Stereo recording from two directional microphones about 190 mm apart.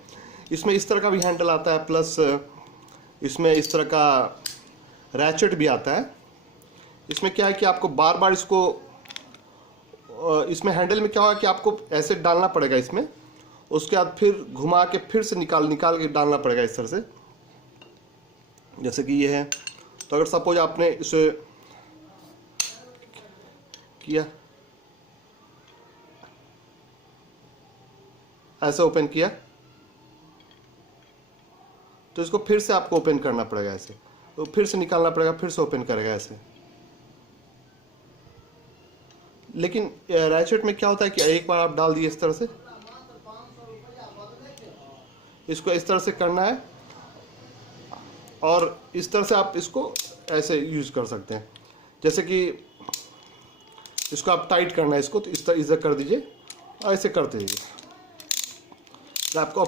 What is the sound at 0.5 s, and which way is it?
Speech, 30° right (ahead or behind).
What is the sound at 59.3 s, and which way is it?
Speech, 30° right (ahead or behind).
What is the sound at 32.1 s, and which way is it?
Speech, 25° right (ahead or behind).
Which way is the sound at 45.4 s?
30° right (ahead or behind).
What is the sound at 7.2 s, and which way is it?
A man's voice, 30° right (ahead or behind).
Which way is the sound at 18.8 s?
40° right (ahead or behind).